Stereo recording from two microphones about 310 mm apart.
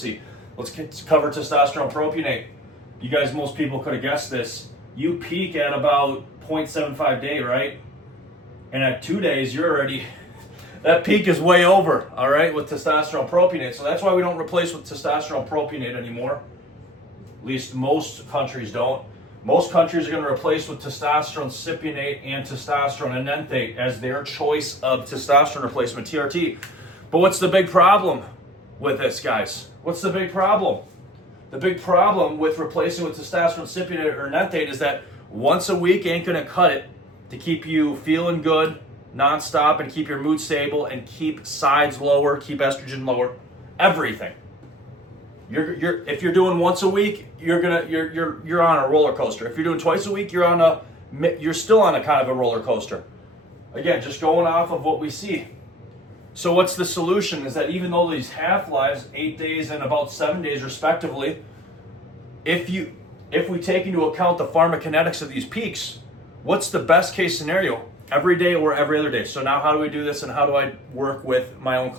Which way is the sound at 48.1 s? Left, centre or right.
Centre.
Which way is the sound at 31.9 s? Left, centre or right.
Centre.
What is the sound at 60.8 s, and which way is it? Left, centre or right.
Speech, centre.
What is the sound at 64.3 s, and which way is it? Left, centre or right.
Speech, centre.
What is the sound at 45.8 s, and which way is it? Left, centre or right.
Speech, centre.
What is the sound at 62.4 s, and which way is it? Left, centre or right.
Speech, centre.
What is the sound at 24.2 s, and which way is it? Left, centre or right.
Speech, centre.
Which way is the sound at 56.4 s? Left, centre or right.
Centre.